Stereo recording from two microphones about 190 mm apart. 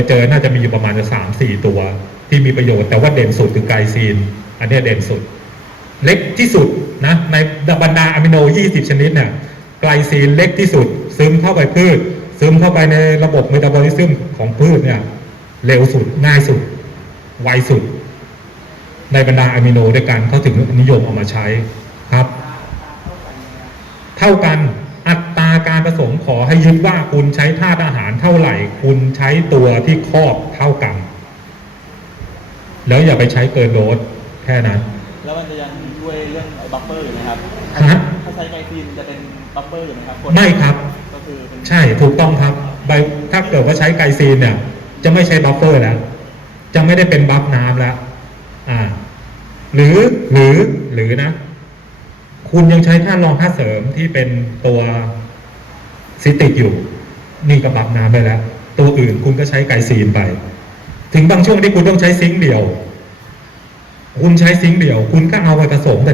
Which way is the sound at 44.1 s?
55° right (ahead or behind).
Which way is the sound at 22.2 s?
60° right (ahead or behind).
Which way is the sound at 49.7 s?
55° right (ahead or behind).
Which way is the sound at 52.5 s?
55° right (ahead or behind).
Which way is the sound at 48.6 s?
55° right (ahead or behind).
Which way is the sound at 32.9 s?
55° right (ahead or behind).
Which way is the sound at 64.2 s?
55° right (ahead or behind).